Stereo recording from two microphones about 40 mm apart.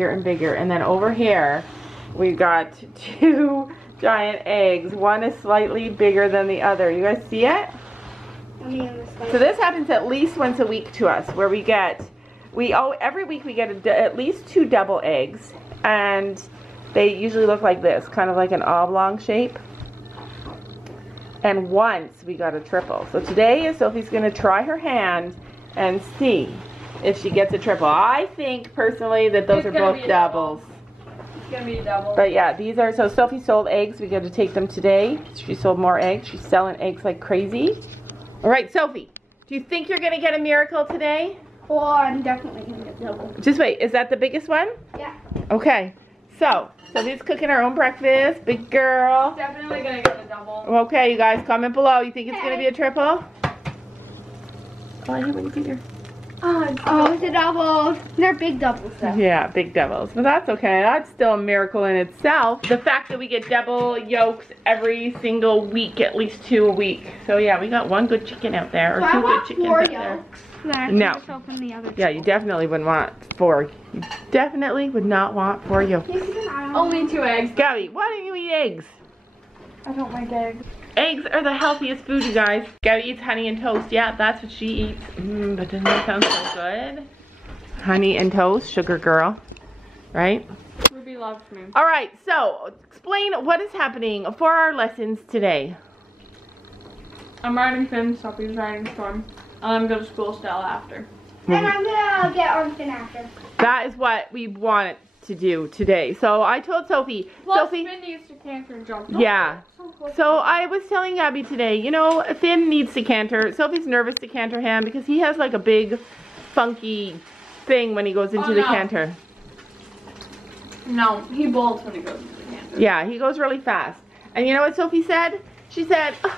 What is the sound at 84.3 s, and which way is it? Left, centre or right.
A woman's voice, centre.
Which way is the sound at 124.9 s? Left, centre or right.
Centre.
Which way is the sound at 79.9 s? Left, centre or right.
Centre.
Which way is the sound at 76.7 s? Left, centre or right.
Right.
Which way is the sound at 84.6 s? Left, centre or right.
Centre.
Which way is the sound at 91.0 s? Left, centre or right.
Centre.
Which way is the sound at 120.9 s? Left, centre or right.
Centre.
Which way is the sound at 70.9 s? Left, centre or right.
Right.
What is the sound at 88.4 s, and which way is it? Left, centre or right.
A woman's voice, left.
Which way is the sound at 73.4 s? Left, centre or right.
Centre.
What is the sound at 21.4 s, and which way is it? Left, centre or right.
A woman's voice, centre.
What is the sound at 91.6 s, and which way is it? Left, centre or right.
A woman's voice, centre.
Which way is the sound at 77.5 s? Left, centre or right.
Right.